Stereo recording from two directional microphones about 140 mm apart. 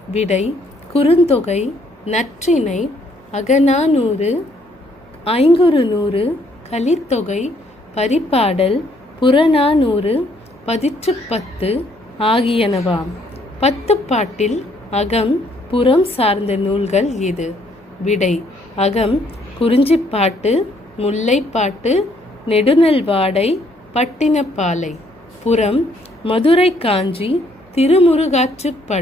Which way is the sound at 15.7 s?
45° left (ahead or behind).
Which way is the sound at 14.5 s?
50° left (ahead or behind).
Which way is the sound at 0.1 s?
50° left (ahead or behind).